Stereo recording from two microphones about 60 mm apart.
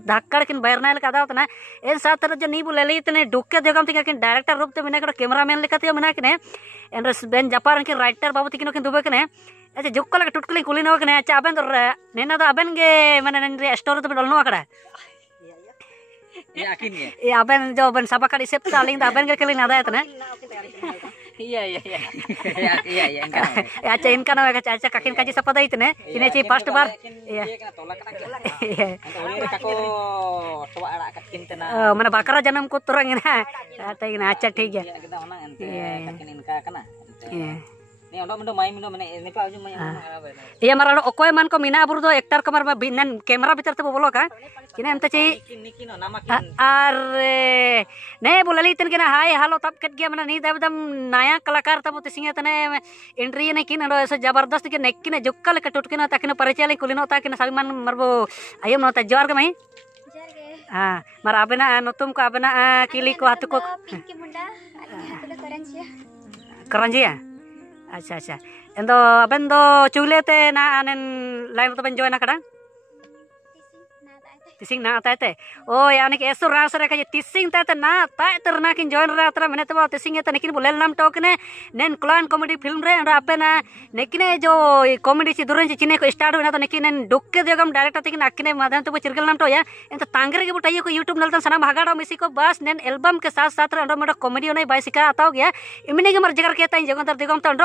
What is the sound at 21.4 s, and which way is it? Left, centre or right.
Speech, centre.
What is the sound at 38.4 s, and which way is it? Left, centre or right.
A man's voice, left.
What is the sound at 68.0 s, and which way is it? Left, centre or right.
Speech, centre.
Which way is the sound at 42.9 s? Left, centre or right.
Left.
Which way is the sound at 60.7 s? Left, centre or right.
Left.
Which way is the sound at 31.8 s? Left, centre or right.
Left.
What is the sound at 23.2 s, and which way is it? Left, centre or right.
Speech, left.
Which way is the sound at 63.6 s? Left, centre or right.
Centre.